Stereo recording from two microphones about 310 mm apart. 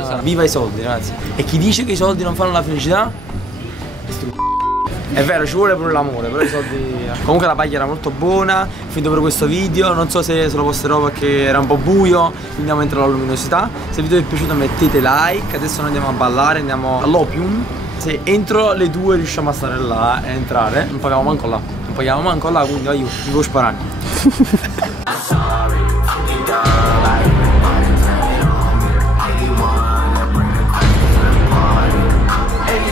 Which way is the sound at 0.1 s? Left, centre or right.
Centre.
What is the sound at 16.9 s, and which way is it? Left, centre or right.
Speech, centre.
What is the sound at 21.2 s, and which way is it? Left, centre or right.
Speech, centre.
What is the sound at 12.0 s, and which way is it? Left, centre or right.
Speech, centre.